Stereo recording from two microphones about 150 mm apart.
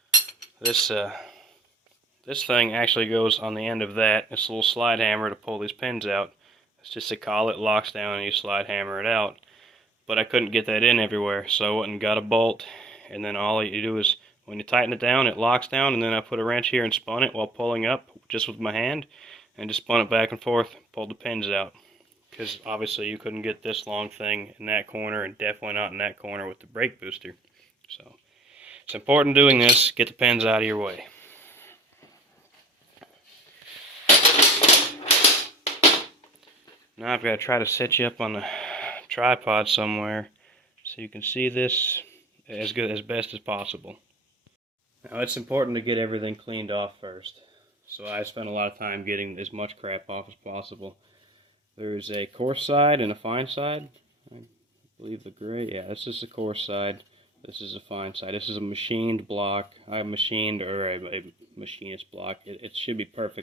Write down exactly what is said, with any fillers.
This uh, this thing actually goes on the end of that. It's a little slide hammer to pull these pins out. It's just a collet, locks down, and you slide hammer it out. But I couldn't get that in everywhere, so I went and got a bolt. And then all you do is, when you tighten it down, it locks down, and then I put a wrench here and spun it while pulling up, just with my hand, and just spun it back and forth, pulled the pins out. Because obviously you couldn't get this long thing in that corner, and definitely not in that corner with the brake booster. So it's important doing this, get the pins out of your way. Now I've got to try to set you up on a tripod somewhere so you can see this as good as best as possible. Now it's important to get everything cleaned off first. So I spent a lot of time getting as much crap off as possible. There's a coarse side and a fine side. I believe the gray, yeah, this is the coarse side. This is a fine side. This is a machined block. I machined, or a, a machinist block. It, it should be perfect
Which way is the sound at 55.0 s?
40° right (ahead or behind).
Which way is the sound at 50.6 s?
35° right (ahead or behind).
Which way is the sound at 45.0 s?
10° right (ahead or behind).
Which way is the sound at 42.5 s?
Centre (ahead or behind).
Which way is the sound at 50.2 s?
60° right (ahead or behind).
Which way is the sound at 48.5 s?
70° right (ahead or behind).